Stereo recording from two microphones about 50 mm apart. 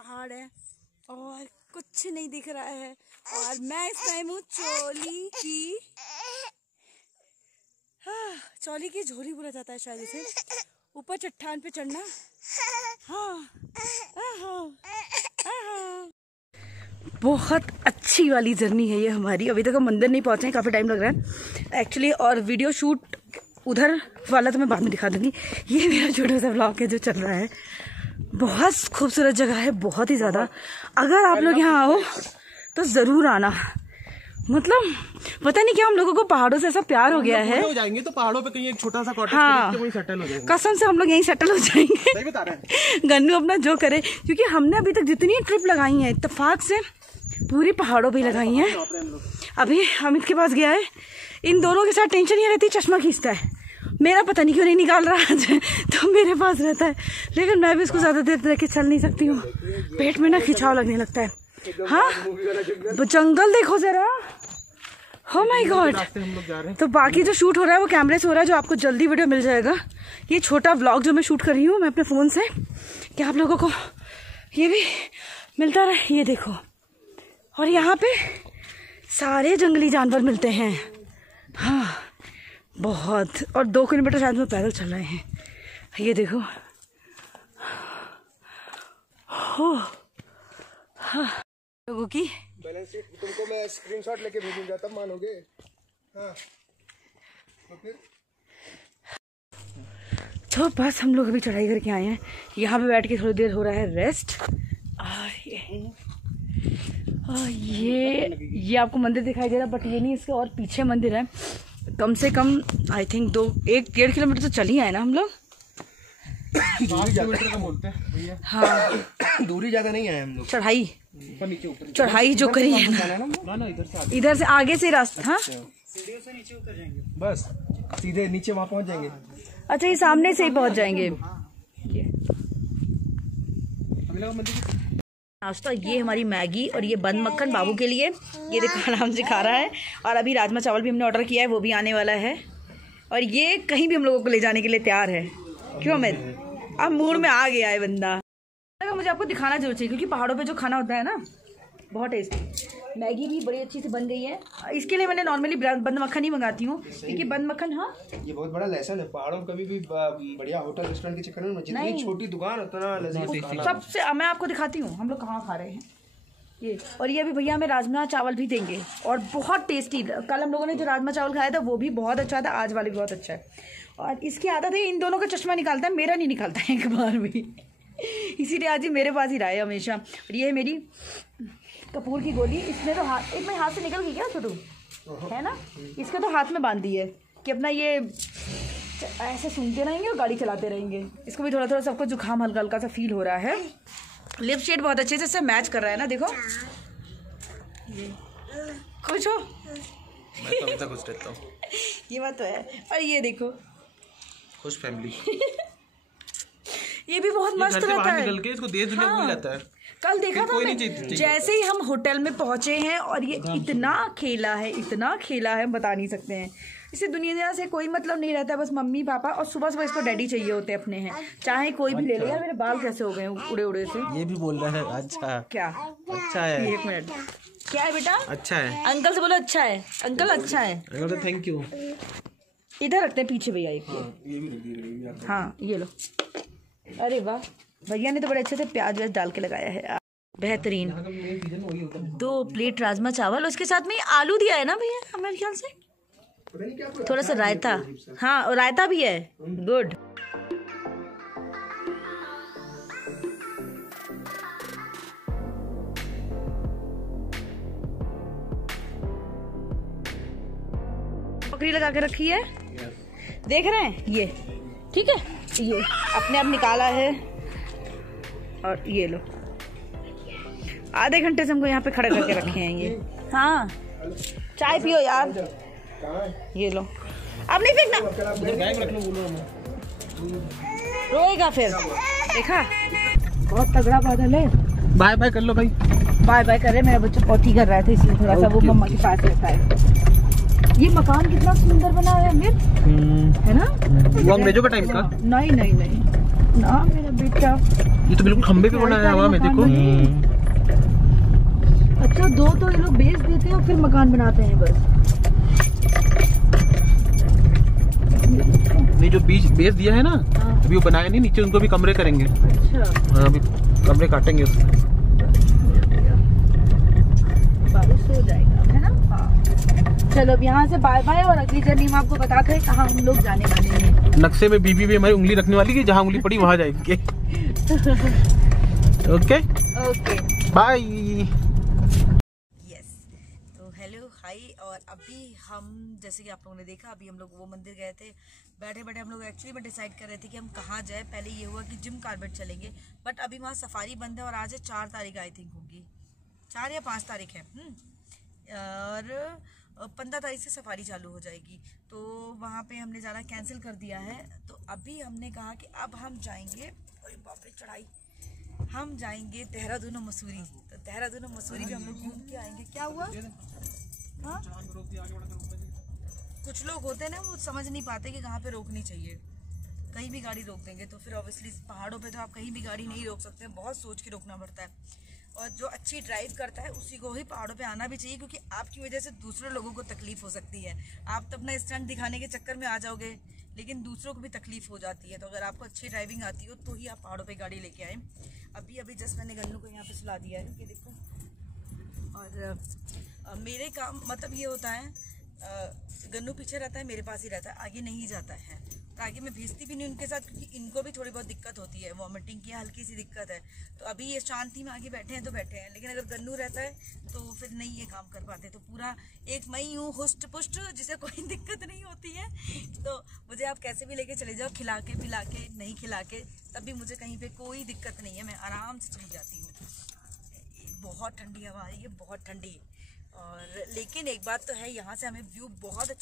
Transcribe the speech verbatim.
पहाड़ है और कुछ नहीं दिख रहा है। और मैं इस टाइम हूँ चोली की हाँ चोली की झोली बोला जाता है शायद इसे। ऊपर चट्टान पे चढ़ना हाँ बहुत अच्छी वाली जर्नी है ये हमारी। अभी तक हम मंदिर नहीं पहुंचे हैं, काफी टाइम लग रहा है एक्चुअली। और वीडियो शूट उधर वाला तो मैं बाद में दिखा दूंगी। ये मेरा छोटा सा व्लॉग है जो चल रहा है। बहुत खूबसूरत जगह है, बहुत ही ज्यादा। अगर आप लोग यहाँ आओ तो जरूर आना। मतलब पता नहीं क्या हम लोगों को पहाड़ों से ऐसा प्यार हो गया है। हो जाएंगे तो पहाड़ों पे कहीं एक छोटा सा कॉटेज हाँ, वहीं सेटल हो जाएंगे। कसम से हम लोग यहीं सेटल हो जाएंगे। सही बता रहे हैं। गन्नू अपना जो करे, क्योंकि हमने अभी तक जितनी ट्रिप लगाई है इत्तेफाक से पूरी पहाड़ों पे लगाई हैं। अभी अमित के पास गया है, इन दोनों के साथ टेंशन ये रहती है, चश्मा खींचता है। मेरा पता नहीं क्यों नहीं निकाल रहा आज, तो मेरे पास रहता है। लेकिन मैं भी इसको ज्यादा देर रह के चल नहीं सकती हूँ, पेट में ना खिंचाव लगने लगता है। हाँ जंगल देखो जरा, हो माय गॉड। तो बाकी जो शूट हो रहा है वो कैमरे से हो रहा है, जो आपको जल्दी वीडियो मिल जाएगा। ये छोटा व्लॉग जो मैं शूट कर रही हूँ मैं अपने फोन से, क्या आप लोगों को ये भी मिलता रहे। ये देखो, और यहाँ पे सारे जंगली जानवर मिलते हैं। हाँ बहुत, और दो किलोमीटर शायद में पैदल चल रहे हैं। ये देखो हो हाँ लोगों की बैलेंस शीट तुमको मैं स्क्रीनशॉट लेके भेजूंगा तब मानोगे। हाँ तो फिर तो बस हम लोग अभी चढ़ाई करके आए हैं। यहाँ पे बैठ के थोड़ी देर हो रहा है रेस्ट। और ये और ये ये आपको मंदिर दिखाई दे रहा है, बट ये नहीं, इसके और पीछे मंदिर है। कम से कम आई थिंक दो एक डेढ़ किलोमीटर तो चल ही आए ना हम लोग। किलोमीटर का बोलते हैं भैया। हाँ दूरी ज्यादा नहीं आए हम लोग। चढ़ाई चढ़ाई जो करी है ना, ना इधर से इधर से आगे से रास्ता। हाँ सीढ़ियों से नीचे उतर जाएंगे, बस सीधे नीचे वहाँ पहुँच जाएंगे। अच्छा ये सामने से ही पहुँच जाएंगे। नाश्ता ये हमारी मैगी और ये बंद मक्खन बाबू के लिए, ये देखो नाम सिखा रहा है। और अभी राजमा चावल भी हमने ऑर्डर किया है, वो भी आने वाला है। और ये कहीं भी हम लोगों को ले जाने के लिए तैयार है। क्यों मैं अब मूड में आ गया है बंदा। मुझे आपको दिखाना जरूर चाहिए, क्योंकि पहाड़ों पे जो खाना होता है ना बहुत टेस्टी। मैगी भी बड़ी अच्छी से बन गई है। इसके लिए मैंने नॉर्मली बंद मक्खन ही मंगाती हूँ, क्योंकि बंद मक्खन हाँ ये बहुत बड़ा लेसन है। पहाड़ों में कभी भी बढ़िया होटल रेस्टोरेंट के चक्कर में जितनी छोटी दुकान उतना लजीज सबसे। मैं आपको दिखाती हूँ हम लोग कहाँ खा रहे हैं ये। और ये अभी भैया हमें राजमा चावल भी देंगे और बहुत टेस्टी। कल हम लोगों ने जो राजमा चावल खाया था वो भी बहुत अच्छा था, आज वाले भी बहुत अच्छा है। और इसकी आदत है इन दोनों का चश्मा निकालता है, मेरा नहीं निकालता है एक बार भी, इसीलिए आज ही मेरे पास ही रहा है हमेशा। और ये है मेरी कपूर की गोली। इसने तो हाथ एक में हाथ से निकल गई क्या छोटू, है ना? इसके तो हाथ में बांध दी है कि अपना ये ऐसे सुनते रहेंगे और गाड़ी चलाते रहेंगे। इसको भी थोड़ा थोड़ा सबको जुकाम हल्का हल्का सा फील हो रहा है। लिप शेड बहुत अच्छे से इससे मैच कर रहा है ना, देखो खुश हो। मैं तो हमेशा खुश रहता हूँ। ये बात तो है। और ये देखो खुश फैमिली। ये भी बहुत मस्त रहता है, निकल के इसको देश दुनिया घूम जाता है। कल देखा था मैं, जैसे ही हम होटल में पहुंचे हैं और ये इतना खेला है, इतना खेला है बता नहीं सकते हैं। इसे दुनिया से कोई मतलब नहीं रहता है, बस मम्मी पापा और सुबह सुबह इसको डैडी चाहिए होते अपने हैं, चाहे कोई भी ले ले। यार मेरे बाल कैसे हो गए उड़े उड़े से। ये भी बोल रहा है अच्छा क्या अच्छा है। एक मिनट, क्या है बेटा? अच्छा है। अंकल से बोलो अच्छा है। अंकल अच्छा है। Uncle thank you. इधर रखते हैं पीछे भैया एक। हाँ, ये भी रख दी। हाँ ये लो। अरे वाह, भैया ने तो बड़े अच्छे से प्याज व्याज डाल के लगाया है, बेहतरीन। दो प्लेट राजमा चावल, उसके साथ में आलू दिया है ना भैया मेरे ख्याल से, थोड़ा सा रायता। हाँ रायता भी है, गुड। पकड़ी लगा के रखी है, देख रहे हैं ये, ठीक है। ये अपने आप निकाला है और ये लो, आधे घंटे से हमको यहाँ पे खड़े करके रखे हैं ये। हाँ चाय पियो यार, ये लो। अब नहीं फेंकना, रोएगा फिर, देखा। बहुत तगड़ा बादल है। बाय बाय कर लो भाई। बाय बाय कर रहे, मेरा बच्चा पॉटी कर रहा था इसलिए थोड़ा सा वो मम्मा के पास रहता है। ये मकान कितना सुंदर बना है अमीर, है ना? वो अंग्रेजों का टाइम का? नहीं नहीं नहीं ना मेरा बेटा, ये तो बिल्कुल खंबे पे बना है हवा में, देखो। अच्छा दो तो ये लोग बेच देते हैं और फिर मकान बनाते हैं बस। नहीं जो बीच बेच दिया है ना, अभी वो बनाया नहीं, नीचे उनको भी कमरे करेंगे। अच्छा हाँ, अभी कमरे काटेंगे उसमें, बारिश हो जाएगा, है ना? चलो अब यहाँ से बाय बाय, और अगली जर्नी में आपको बताते हैं कहाँ हम लोग जाने वाले हैं। नक्शे में बीबी भी हमारी उंगली रखने वाली है, जहाँ उंगली पड़ी वहाँ जाएंगे। Okay okay bye. यस तो हेलो हाय, और अभी हम जैसे कि आप लोगों ने देखा, अभी हम लोग वो मंदिर गए थे। बैठे बैठे हम लोग एक्चुअली में डिसाइड कर रहे थे कि हम कहाँ जाए। पहले ये हुआ कि जिम कार्बेट चलेंगे, बट अभी वहाँ सफारी बंद है, और आज है चार तारीख आई थिंक होगी, चार या पाँच तारीख है, और पंद्रह तारीख से सफारी चालू हो जाएगी। तो वहाँ पे हमने जाना कैंसिल कर दिया है। तो अभी हमने कहा कि अब हम जाएंगे, अरे बाप रे चढ़ाई, हम जाएंगे देहरादून और मसूरी। तो देहरादून और मसूरी भी हम लोग घूम के आएंगे। क्या हुआ? हाँ कुछ लोग होते हैं ना, वो समझ नहीं पाते कि कहाँ पे रोकनी चाहिए, कहीं भी गाड़ी रोक देंगे। तो फिर ऑब्वियसली पहाड़ों पे तो आप कहीं भी गाड़ी नहीं रोक सकते, बहुत सोच के रोकना पड़ता है। और जो अच्छी ड्राइव करता है उसी को ही पहाड़ों पे आना भी चाहिए, क्योंकि आपकी वजह से दूसरे लोगों को तकलीफ हो सकती है। आप तो अपना स्टंट दिखाने के चक्कर में आ जाओगे, लेकिन दूसरों को भी तकलीफ हो जाती है। तो अगर आपको अच्छी ड्राइविंग आती हो तो ही आप पहाड़ों पे गाड़ी लेके आए। अभी अभी जस्ट मैंने गन्नू को यहाँ पे सुला दिया है, ये देखो। और आ, मेरे काम मतलब ये होता है, गन्नू पीछे रहता है, मेरे पास ही रहता है, आगे नहीं जाता है। तो आगे मैं भेजती भी नहीं उनके साथ, क्योंकि इनको भी थोड़ी बहुत दिक्कत होती है, वॉमिटिंग की हल्की सी दिक्कत है। तो अभी ये शांति में आगे बैठे हैं तो बैठे हैं, लेकिन अगर गन्नू रहता है तो फिर नहीं ये काम कर पाते। तो पूरा एक मैं ही हूँ हुष्ट पुष्ट, जिसे कोई दिक्कत नहीं होती है। तो मुझे आप कैसे भी लेके चले जाओ, खिला के पिला के, नहीं खिला के, तब भी मुझे कहीं पे कोई दिक्कत नहीं है, मैं आराम से चली जाती हूँ। बहुत ठंडी हवा है ये, बहुत ठंडी। और लेकिन एक बात तो है, यहाँ से हमें व्यू बहुत अच्छा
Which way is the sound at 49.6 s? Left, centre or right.
Centre.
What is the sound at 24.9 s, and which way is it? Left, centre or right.
Speech, right.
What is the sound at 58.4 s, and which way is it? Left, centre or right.
Speech, right.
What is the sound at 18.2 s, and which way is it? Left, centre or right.
Speech, right.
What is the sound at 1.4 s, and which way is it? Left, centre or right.
Speech, left.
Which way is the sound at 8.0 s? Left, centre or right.
Left.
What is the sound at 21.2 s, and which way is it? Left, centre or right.
Speech, right.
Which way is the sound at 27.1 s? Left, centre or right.
Right.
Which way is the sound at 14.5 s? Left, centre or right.
Left.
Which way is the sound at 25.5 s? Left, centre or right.
Centre.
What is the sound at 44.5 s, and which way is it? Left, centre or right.
Speech, right.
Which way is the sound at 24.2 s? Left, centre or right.
Centre.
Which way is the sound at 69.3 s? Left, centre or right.
Centre.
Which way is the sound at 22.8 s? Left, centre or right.
Centre.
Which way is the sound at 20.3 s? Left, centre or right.
Right.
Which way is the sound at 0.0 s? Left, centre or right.
Left.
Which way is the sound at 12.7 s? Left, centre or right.
Right.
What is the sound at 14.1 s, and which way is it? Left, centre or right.
Speech, left.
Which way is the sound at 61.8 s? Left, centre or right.
Centre.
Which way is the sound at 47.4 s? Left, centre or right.
Right.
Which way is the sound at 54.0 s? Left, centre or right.
Centre.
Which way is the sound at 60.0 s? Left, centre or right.
Centre.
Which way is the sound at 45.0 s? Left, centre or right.
Right.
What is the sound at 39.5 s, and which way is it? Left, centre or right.
A woman's voice, centre.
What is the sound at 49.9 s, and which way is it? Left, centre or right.
Speech, left.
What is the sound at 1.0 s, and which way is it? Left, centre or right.
Speech, left.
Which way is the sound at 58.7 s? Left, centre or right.
Right.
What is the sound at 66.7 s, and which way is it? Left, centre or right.
Speech, right.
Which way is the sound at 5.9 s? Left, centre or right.
Centre.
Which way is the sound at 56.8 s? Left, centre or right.
Right.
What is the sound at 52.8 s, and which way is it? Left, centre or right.
Speech, right.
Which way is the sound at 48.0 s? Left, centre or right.
Centre.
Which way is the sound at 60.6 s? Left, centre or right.
Right.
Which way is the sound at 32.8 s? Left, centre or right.
Right.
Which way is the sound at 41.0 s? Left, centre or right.
Centre.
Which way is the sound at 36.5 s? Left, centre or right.
Left.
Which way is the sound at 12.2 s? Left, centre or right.
Right.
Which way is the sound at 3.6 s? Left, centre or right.
Left.